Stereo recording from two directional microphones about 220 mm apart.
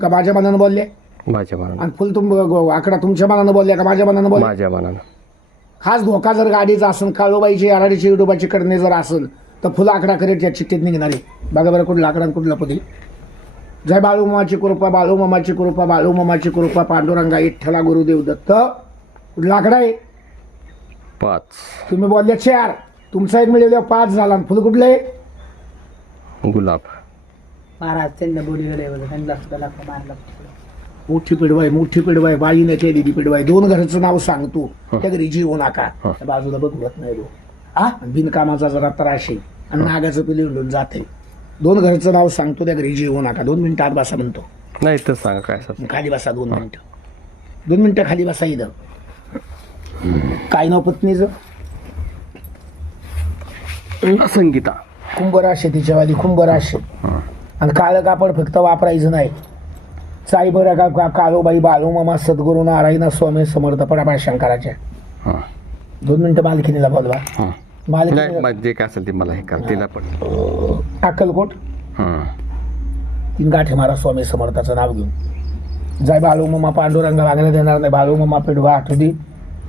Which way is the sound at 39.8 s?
20° left (ahead or behind).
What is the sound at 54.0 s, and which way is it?
Speech, 45° right (ahead or behind).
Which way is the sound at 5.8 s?
20° left (ahead or behind).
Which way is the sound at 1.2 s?
55° right (ahead or behind).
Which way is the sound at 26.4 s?
50° right (ahead or behind).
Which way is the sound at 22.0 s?
15° left (ahead or behind).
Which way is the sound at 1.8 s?
20° left (ahead or behind).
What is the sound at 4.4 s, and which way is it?
Speech, 50° right (ahead or behind).